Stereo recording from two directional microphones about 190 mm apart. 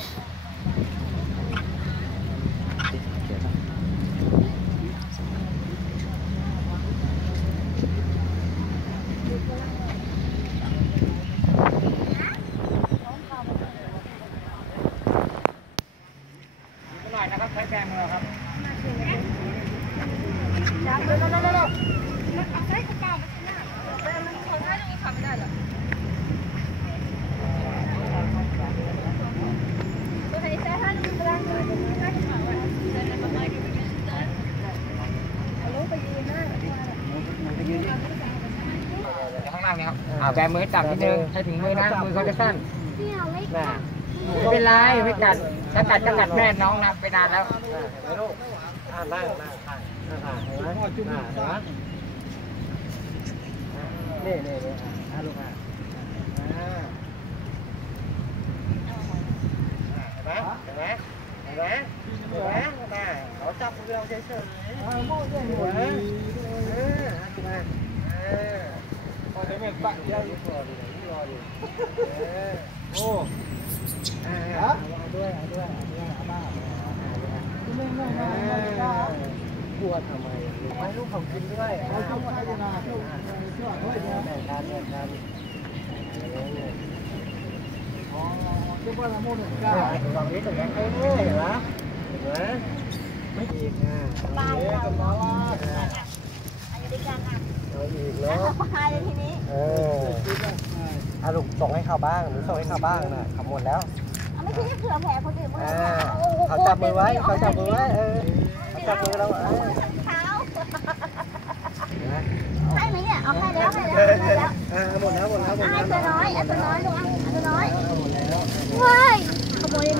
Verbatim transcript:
ใช้แกงเราครับจับเร็วเร็วเร็วเร็วเอาใส่กระเป๋ามาสินะแต่มันขอใช้ตรงนี้ทำไม่ได้หรอตัวไหนใช้ให้มันกลางเลยใช้กระเป๋าอ่ะใช้ในประมาณนี้มันจะได้เอาลูกไปยืนนะไปยืนข้างล่างนี่ครับเอาแบมือจับนิดนึงให้ถึงมือนะมือเขาจะสั้นน่ะไม่เป็นไรไม่กัดถ้ากัดก็กัดแม่น้องนะไปนานแล้วไม่รู้อ่าได้ได้ได้เห็นไหมจุ่มนะนี่นี่นี่อ่าลูกอ่ะอ่าเห็นไหมเห็นไหมเห็นไหมเห็นไหมน่ะเขาจับเราเฉยๆเออโม่ด้วยหัวเออเออเออพอได้เม็ดปะเยอะดีกว่าดีรอดีเออโอ้เอาด้วยเอาด้วยเอาด้วยเอาบ้าไม่ไม่ไม่ไม่กลัวทำไมให้ลูกเขากินด้วยเอาช่วยให้ยาช่วยช่วยด้วยนะแต่การแต่การอ๋อเรียกว่าละโมหนึ่งเก้าตอนนี้แต่ยังไม่ได้เหรอเห็นไหมไม่อีกอ่ะปลาเราอันนี้ด้วยกันอ่ะเอาอีกแล้วปลาเลยทีนี้เอออ่ะลูกส่งให้เขาบ้างหรือส่งให้เขาบ้างนะขับหมดแล้วไม่ใช่เผื่อแผลคนอื่นเขาจับมือไว้เขาจับมือไว้เออจับมือเราเออให้ไหมเนี่ยเอาให้แล้วให้แล้วให้แล้วหมดแล้วหมดแล้วหมดแล้วให้ตัวน้อยตัวน้อยลูกอ่ะตัวน้อยว้ายขโมย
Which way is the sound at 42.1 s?
30° left (ahead or behind).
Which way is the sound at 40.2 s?
25° left (ahead or behind).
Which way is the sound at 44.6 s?
30° left (ahead or behind).